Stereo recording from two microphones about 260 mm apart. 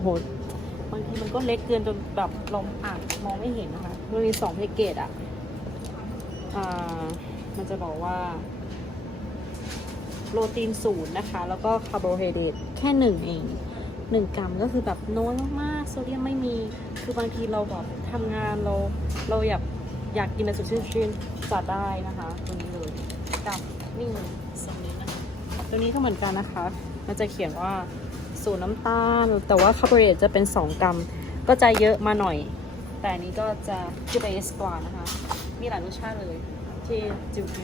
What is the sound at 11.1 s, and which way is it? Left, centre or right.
Speech, centre.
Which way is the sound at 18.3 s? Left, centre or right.
Centre.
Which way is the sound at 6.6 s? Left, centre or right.
Centre.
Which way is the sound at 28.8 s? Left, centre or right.
Centre.